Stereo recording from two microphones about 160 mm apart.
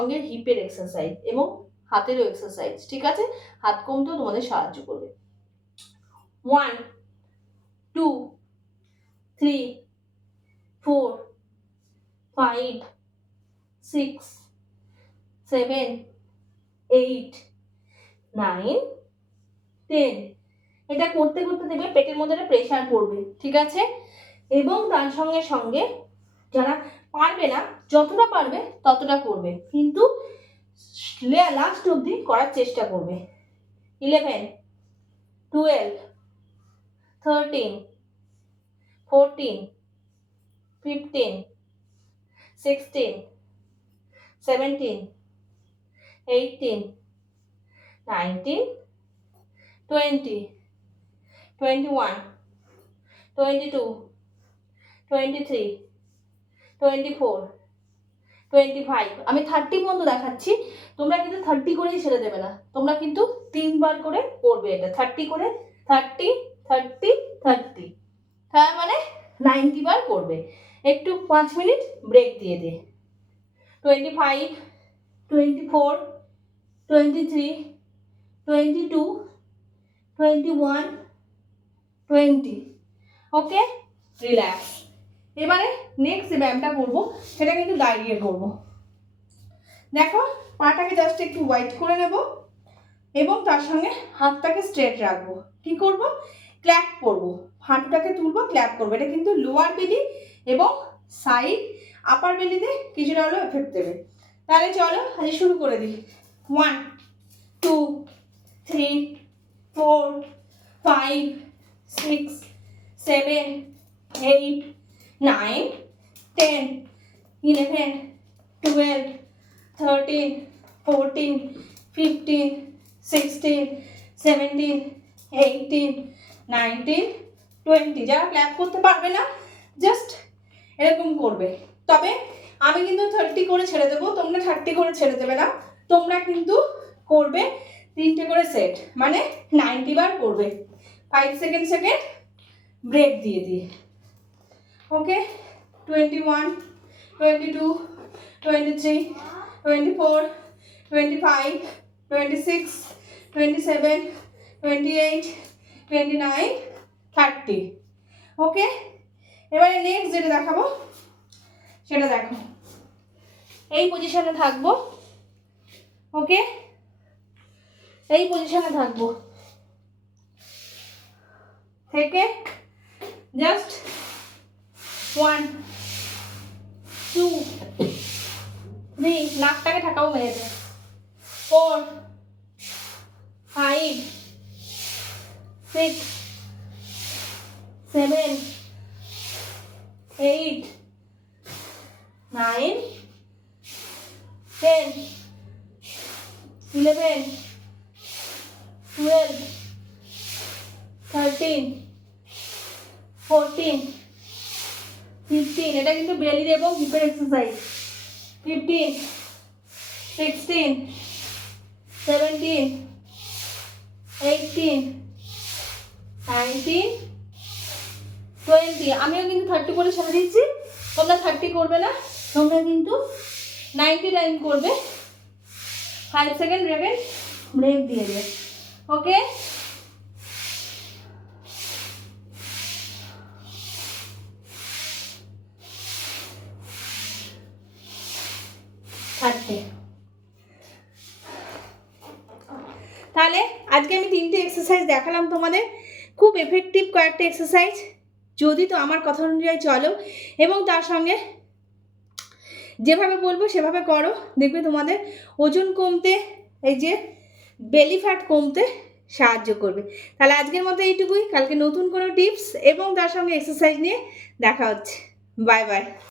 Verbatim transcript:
সঙ্গে হিপের এক্সারসাইজ এবং হাতেরও এক্সারসাইজ, ঠিক আছে? হাত কমতেও তোমাদের সাহায্য করবে। One, two, three, four, five, six, seven, eight, nine, ten. এটা করতে করতে দেখবে পেটের মধ্যে একটা প্রেশার পড়বে, ঠিক আছে? এবং তার সঙ্গে সঙ্গে যারা পারবে না, যতটা পারবে ততটা করবে, কিন্তু লাস্ট অবধি করার চেষ্টা করবে। Eleven, twelve, thirteen, fourteen, fifteen, sixteen, seventeen, eighteen, nineteen, twenty, twenty one, twenty two, twenty three, twenty four, twenty five. আমি থার্টি পর্যন্ত দেখাচ্ছি, তোমরা কিন্তু থার্টি করেই ছেড়ে দেবে না, তোমরা কিন্তু তিনবার করে করবে এটা, থার্টি করে, থার্টি, থার্টি, থার্টি, তার মানে নাইনটি বার করবে। একটু পাঁচ মিনিট ব্রেক দিয়ে দে। Twenty five, twenty four, twenty three, twenty two, twenty one, twenty. ওকে, রিল্যাক্স। এবারে নেক্সট যে ব্যায়ামটা করবো সেটা কিন্তু দাঁড়িয়ে করবো। দেখো, পাটাকে জাস্ট একটু ওয়াইড করে নেব এবং তার সঙ্গে হাতটাকে স্ট্রেট রাখবো। কি করব? ক্ল্যাপ করব, হাঁটুটাকে তুলবো, ক্ল্যাপ করবো। এটা কিন্তু লোয়ার বেলি এবং সাইড আপার বেলিতে কিছুটা হলেও এফেক্ট দেবে। তাহলে চলো আজ শুরু করে দিই। One, two, three, four, five, six, seven, eight, nine, ten, eleven, twelve, thirteen, fourteen, fifteen, sixteen, seventeen, eighteen, nineteen, twenty. যারা ক্ল্যাপ করতে পারবে না জাস্ট এরকম করবে। তবে আমি কিন্তু থার্টি করে ছেড়ে দেবো, তোমরা থার্টি করে ছেড়ে দেবে না, তোমরা কিন্তু করবে তিনটে করে সেট, মানে নাইনটি বার করবে। ফাইভ সেকেন্ড সেকেন্ড ব্রেক দিয়ে দিয়ে। ওকে, twenty one, twenty two, twenty three, twenty four, twenty five, twenty six, twenty seven, twenty eight, twenty nine, thirty. ওকে, এবারে নেক্সট যেটা দেখাবো সেটা দেখো, এই পজিশনে থাকবো। ওকে, এই পজিশনে থাকবো, থেকে জাস্ট ওয়ান, টু, থ্রি, নাকটাকে ঠাকাবো মেয়েদের, four, five, six, seven, eight, nine, ten, eleven, twelve, thirteen, fourteen, fifteen. এটা কিন্তু বেলি এবং হিপের exercise. Fifteen, sixteen, seventeen, eighteen, nineteen, twenty. আমিও কিন্তু থার্টি করে ছেড়ে দিচ্ছি, তোমরা থার্টি করবে না, তোমরা কিন্তু নাইনটি নাইন করবে। ফাইভ সেকেন্ড ব্রেক ব্রেক দিয়ে দেবে। ওকে, থার্টি। তাহলে আজকে আমি তিনটে এক্সারসাইজ দেখালাম তোমাদের, খুব এফেক্টিভ কয়েকটা এক্সারসাইজ। যদি তো আমার কথা অনুযায়ী চলো এবং তার সঙ্গে যেভাবে বলবো সেভাবে করো, দেখবে তোমাদের ওজন কমতে, এই যে বেলি ফ্যাট কমতে সাহায্য করবে। তাহলে আজকের মতো এইটুকুই, কালকে নতুন কোনো টিপস এবং তার সঙ্গে এক্সারসাইজ নিয়ে দেখা হচ্ছে। Bye bye.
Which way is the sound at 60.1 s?
5° right (ahead or behind).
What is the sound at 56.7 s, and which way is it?
A woman's voice, centre (ahead or behind).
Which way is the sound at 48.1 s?
5° right (ahead or behind).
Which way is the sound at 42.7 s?
5° right (ahead or behind).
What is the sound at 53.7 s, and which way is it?
A woman's voice, 5° right (ahead or behind).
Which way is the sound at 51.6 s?
5° right (ahead or behind).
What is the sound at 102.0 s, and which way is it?
A woman's voice, 30° right (ahead or behind).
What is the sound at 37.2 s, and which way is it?
A woman's voice, 5° right (ahead or behind).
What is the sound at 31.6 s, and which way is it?
A woman's voice, 10° left (ahead or behind).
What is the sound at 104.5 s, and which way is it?
A woman's voice, 30° right (ahead or behind).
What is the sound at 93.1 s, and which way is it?
A woman's voice, 30° right (ahead or behind).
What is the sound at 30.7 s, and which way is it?
A woman's voice, 5° right (ahead or behind).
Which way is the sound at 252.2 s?
Centre (ahead or behind).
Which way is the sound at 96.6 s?
30° right (ahead or behind).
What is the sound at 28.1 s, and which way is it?
A woman's voice, 10° left (ahead or behind).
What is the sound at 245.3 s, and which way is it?
Speech, 20° right (ahead or behind).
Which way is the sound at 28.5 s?
5° right (ahead or behind).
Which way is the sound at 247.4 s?
20° right (ahead or behind).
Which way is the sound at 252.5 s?
20° right (ahead or behind).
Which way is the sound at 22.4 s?
Centre (ahead or behind).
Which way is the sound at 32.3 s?
Centre (ahead or behind).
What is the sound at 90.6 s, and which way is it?
A woman's voice, 30° right (ahead or behind).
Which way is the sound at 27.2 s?
5° right (ahead or behind).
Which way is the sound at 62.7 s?
5° right (ahead or behind).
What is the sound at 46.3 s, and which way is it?
A woman's voice, centre (ahead or behind).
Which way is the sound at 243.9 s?
20° right (ahead or behind).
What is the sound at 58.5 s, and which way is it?
A woman's voice, centre (ahead or behind).